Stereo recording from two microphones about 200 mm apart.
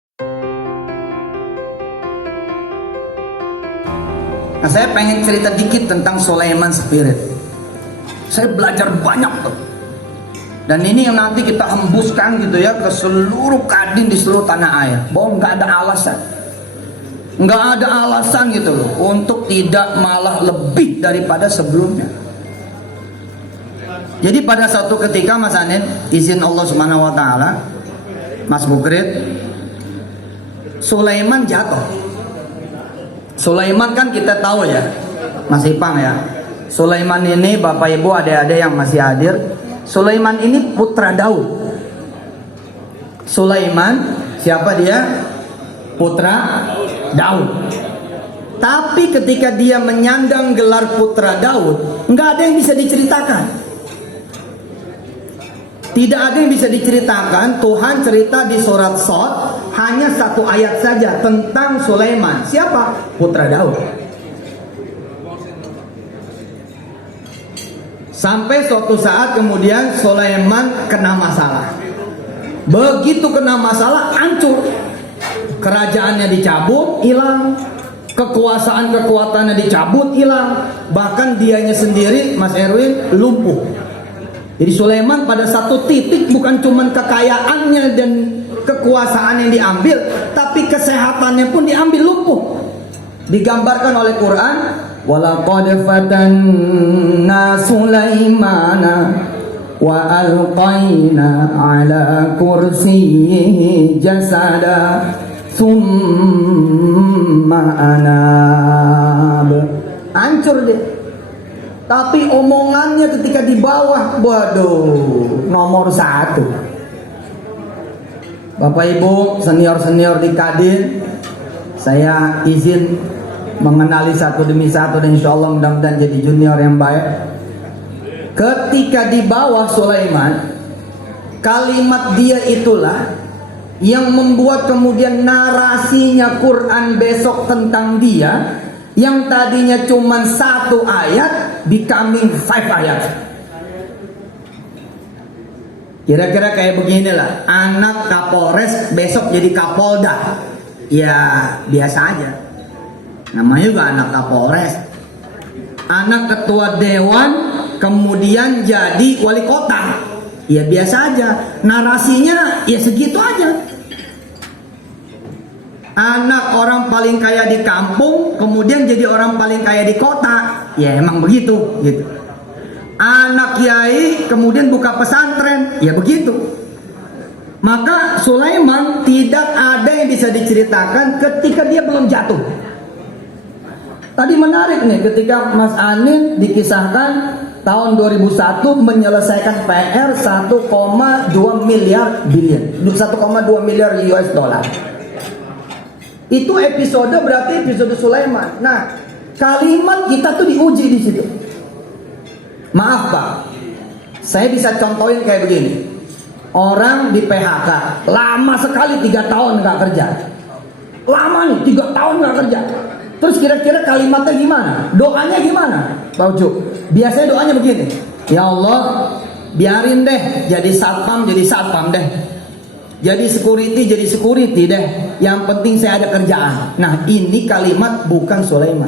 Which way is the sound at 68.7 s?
60° left (ahead or behind).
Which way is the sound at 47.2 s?
65° left (ahead or behind).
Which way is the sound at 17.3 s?
60° left (ahead or behind).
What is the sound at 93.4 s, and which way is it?
A man's voice, 55° left (ahead or behind).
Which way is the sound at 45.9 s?
50° left (ahead or behind).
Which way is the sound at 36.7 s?
10° left (ahead or behind).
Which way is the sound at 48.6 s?
60° left (ahead or behind).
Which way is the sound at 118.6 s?
50° left (ahead or behind).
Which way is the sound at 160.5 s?
60° left (ahead or behind).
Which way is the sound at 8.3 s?
55° left (ahead or behind).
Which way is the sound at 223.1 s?
55° left (ahead or behind).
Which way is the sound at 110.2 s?
50° left (ahead or behind).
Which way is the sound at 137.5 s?
50° left (ahead or behind).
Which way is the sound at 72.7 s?
60° left (ahead or behind).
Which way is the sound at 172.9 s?
60° left (ahead or behind).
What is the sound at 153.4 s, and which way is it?
A man's voice, 60° left (ahead or behind).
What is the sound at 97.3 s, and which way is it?
A woman's voice, 50° left (ahead or behind).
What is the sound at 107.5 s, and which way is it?
A woman's voice, 50° left (ahead or behind).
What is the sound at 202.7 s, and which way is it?
A man's voice, 50° left (ahead or behind).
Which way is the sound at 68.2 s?
60° left (ahead or behind).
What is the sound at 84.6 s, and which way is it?
A woman's voice, 60° left (ahead or behind).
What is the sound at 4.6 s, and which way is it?
A woman's voice, 55° left (ahead or behind).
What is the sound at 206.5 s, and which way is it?
A man's voice, 50° left (ahead or behind).